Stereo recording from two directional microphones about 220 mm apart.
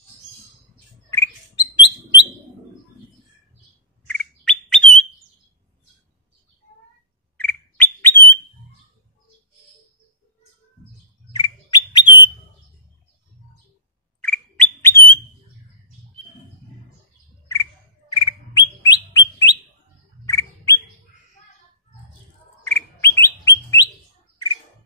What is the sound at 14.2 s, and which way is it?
Bird, 10° left (ahead or behind).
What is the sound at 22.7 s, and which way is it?
Bird, 10° left (ahead or behind).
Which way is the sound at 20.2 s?
15° left (ahead or behind).